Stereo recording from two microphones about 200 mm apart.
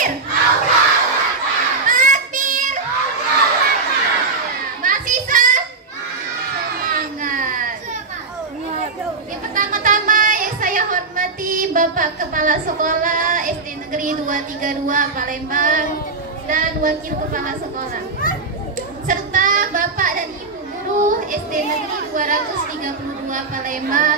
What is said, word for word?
Takbir. Mahasiswa semangat. Yang pertama-tama yang saya hormati Bapak Kepala Sekolah S D Negeri dua tiga dua Palembang dan Wakil Kepala Sekolah, serta Bapak dan Ibu Guru S D Negeri dua ratus tiga puluh dua Palembang.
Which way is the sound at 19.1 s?
40° right (ahead or behind).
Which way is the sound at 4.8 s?
40° right (ahead or behind).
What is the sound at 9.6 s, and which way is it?
Music, 40° right (ahead or behind).